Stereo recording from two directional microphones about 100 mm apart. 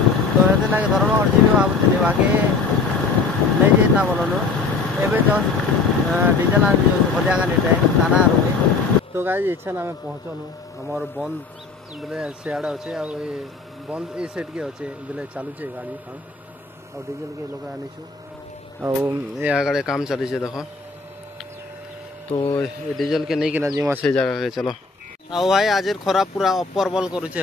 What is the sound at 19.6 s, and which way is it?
Speech, 5° right (ahead or behind).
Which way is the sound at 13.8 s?
5° right (ahead or behind).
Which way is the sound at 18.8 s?
25° right (ahead or behind).